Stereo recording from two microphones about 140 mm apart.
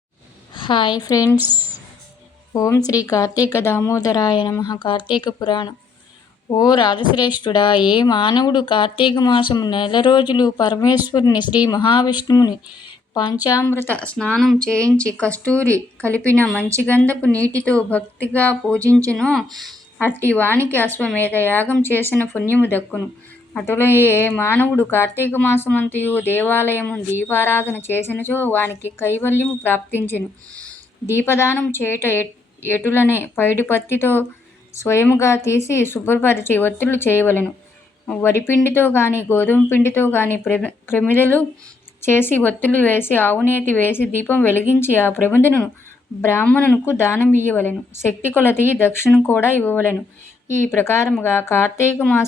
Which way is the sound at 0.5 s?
35° left (ahead or behind).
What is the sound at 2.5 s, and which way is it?
A woman's voice, 20° left (ahead or behind).